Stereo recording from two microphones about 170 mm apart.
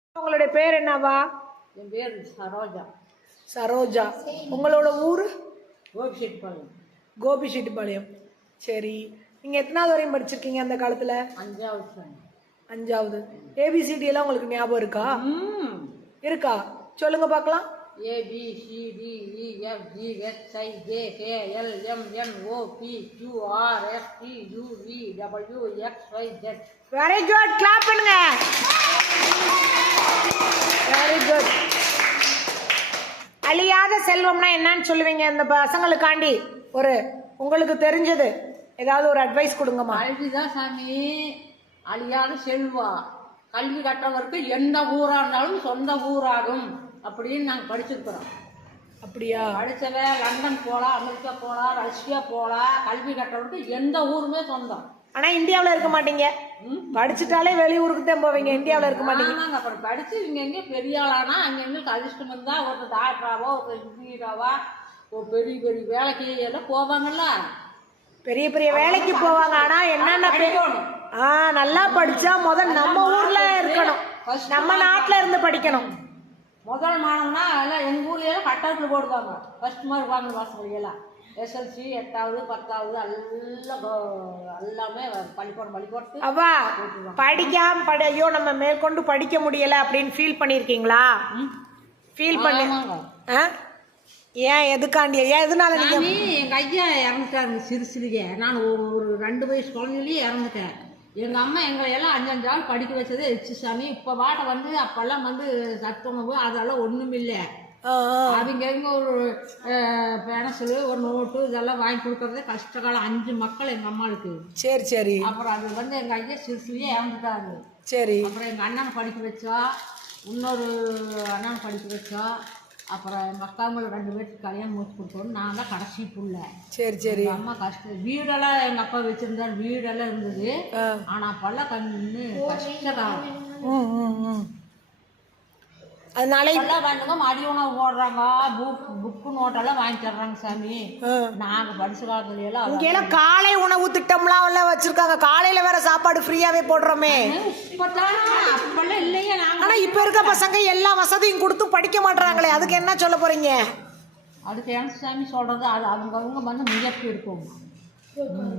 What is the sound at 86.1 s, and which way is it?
A woman's voice, 10° right (ahead or behind).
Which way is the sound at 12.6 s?
10° right (ahead or behind).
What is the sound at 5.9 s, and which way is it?
A man's voice, 25° left (ahead or behind).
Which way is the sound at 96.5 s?
20° left (ahead or behind).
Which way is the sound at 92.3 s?
25° left (ahead or behind).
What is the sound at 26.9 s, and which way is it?
A woman's voice, 10° right (ahead or behind).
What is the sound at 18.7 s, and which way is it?
A man's voice, 25° left (ahead or behind).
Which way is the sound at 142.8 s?
20° right (ahead or behind).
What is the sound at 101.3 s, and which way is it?
A woman's voice, 25° left (ahead or behind).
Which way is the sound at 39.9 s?
20° left (ahead or behind).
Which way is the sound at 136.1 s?
25° right (ahead or behind).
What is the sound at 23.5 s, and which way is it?
A woman's voice, 25° left (ahead or behind).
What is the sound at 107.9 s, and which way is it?
A woman's voice, 15° right (ahead or behind).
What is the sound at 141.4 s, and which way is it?
A woman's voice, 20° left (ahead or behind).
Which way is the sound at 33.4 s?
10° right (ahead or behind).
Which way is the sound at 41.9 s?
20° left (ahead or behind).